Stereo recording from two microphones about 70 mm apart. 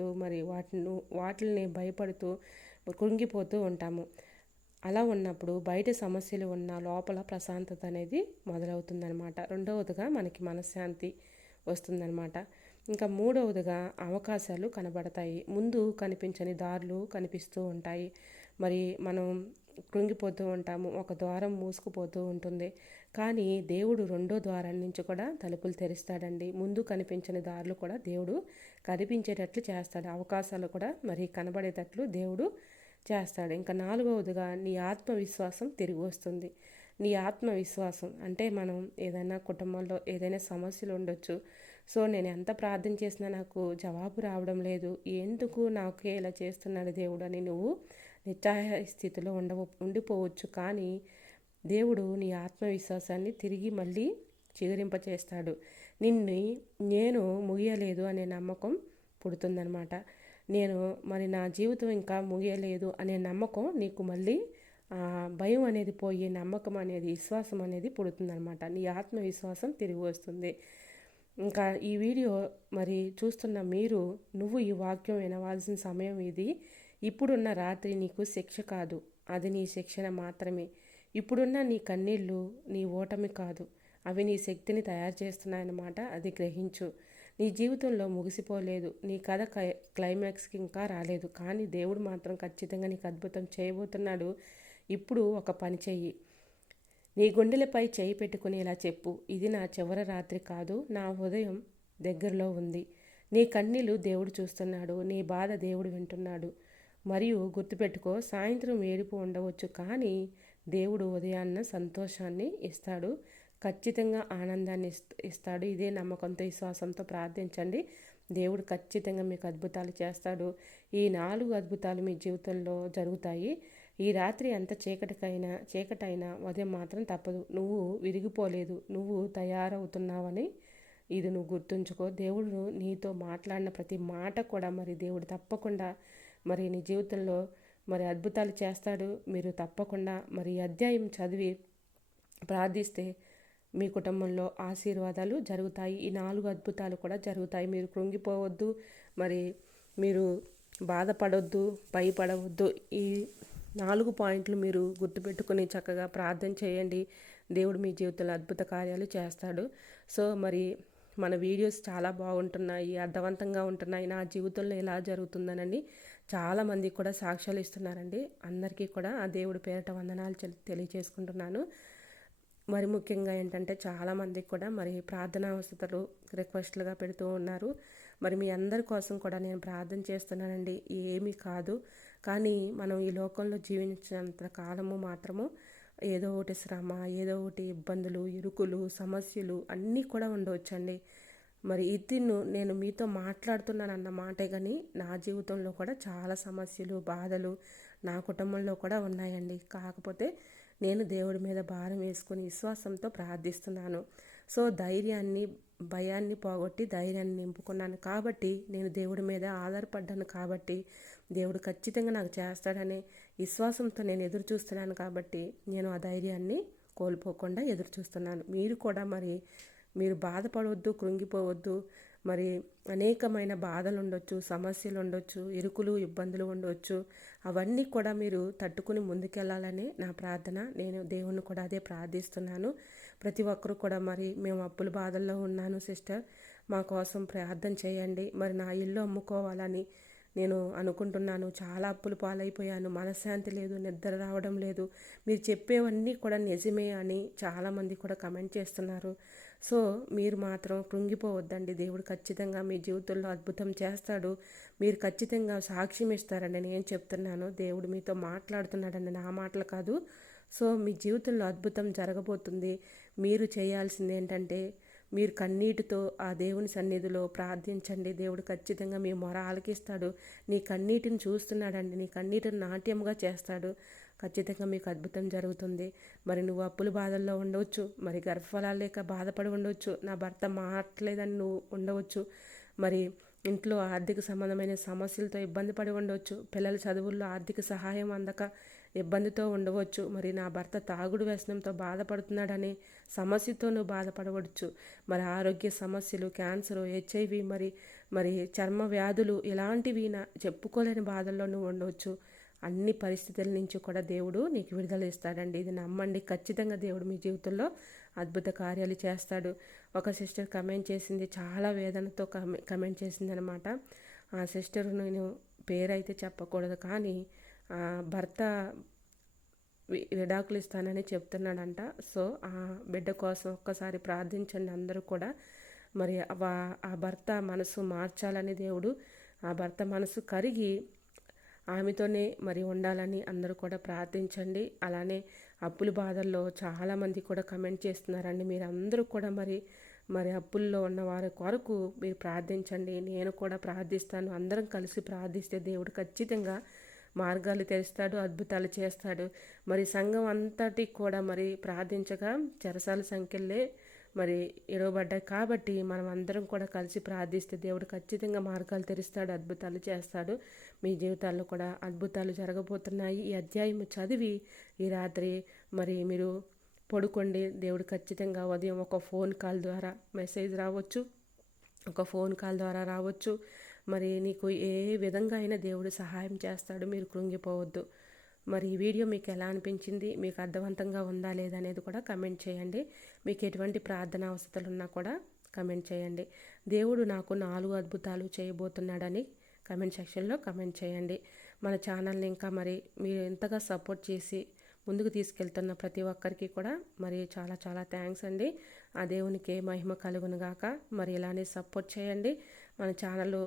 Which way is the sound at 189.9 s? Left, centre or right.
Right.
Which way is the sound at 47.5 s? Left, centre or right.
Centre.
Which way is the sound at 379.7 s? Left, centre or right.
Right.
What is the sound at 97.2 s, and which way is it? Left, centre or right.
A woman's voice, right.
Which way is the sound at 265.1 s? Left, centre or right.
Right.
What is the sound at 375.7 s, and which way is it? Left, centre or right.
Speech, centre.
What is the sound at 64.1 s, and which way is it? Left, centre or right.
Speech, right.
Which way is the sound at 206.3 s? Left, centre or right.
Right.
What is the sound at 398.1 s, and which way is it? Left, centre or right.
Speech, centre.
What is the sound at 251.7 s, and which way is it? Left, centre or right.
A woman's voice, right.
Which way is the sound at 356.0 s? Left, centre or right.
Right.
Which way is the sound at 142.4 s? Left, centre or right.
Right.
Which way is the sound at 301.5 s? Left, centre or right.
Centre.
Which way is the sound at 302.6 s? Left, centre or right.
Right.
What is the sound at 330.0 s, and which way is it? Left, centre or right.
Speech, centre.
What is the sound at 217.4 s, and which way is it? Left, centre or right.
Speech, right.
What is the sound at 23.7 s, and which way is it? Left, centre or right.
A woman's voice, centre.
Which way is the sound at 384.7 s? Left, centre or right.
Right.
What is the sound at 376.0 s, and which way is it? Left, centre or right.
Speech, right.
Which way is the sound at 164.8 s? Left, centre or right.
Right.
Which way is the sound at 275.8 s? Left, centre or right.
Right.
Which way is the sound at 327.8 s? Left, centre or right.
Right.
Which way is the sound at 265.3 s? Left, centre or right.
Right.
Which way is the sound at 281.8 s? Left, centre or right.
Right.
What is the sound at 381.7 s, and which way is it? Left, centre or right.
Speech, centre.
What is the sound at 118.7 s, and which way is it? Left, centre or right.
A woman's voice, right.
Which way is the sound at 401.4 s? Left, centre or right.
Centre.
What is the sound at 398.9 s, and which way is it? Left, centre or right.
Speech, right.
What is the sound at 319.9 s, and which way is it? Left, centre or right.
Speech, right.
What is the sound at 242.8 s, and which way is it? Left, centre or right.
A woman's voice, right.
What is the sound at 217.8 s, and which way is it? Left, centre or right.
Speech, right.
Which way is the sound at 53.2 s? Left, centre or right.
Right.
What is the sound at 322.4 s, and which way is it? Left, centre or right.
Speech, right.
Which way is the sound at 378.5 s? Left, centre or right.
Right.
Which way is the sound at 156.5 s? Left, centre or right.
Right.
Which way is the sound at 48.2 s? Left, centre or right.
Right.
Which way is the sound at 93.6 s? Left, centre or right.
Right.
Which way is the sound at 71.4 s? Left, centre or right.
Right.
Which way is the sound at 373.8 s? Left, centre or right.
Right.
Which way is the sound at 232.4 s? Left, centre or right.
Right.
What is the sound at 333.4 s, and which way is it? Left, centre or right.
Speech, centre.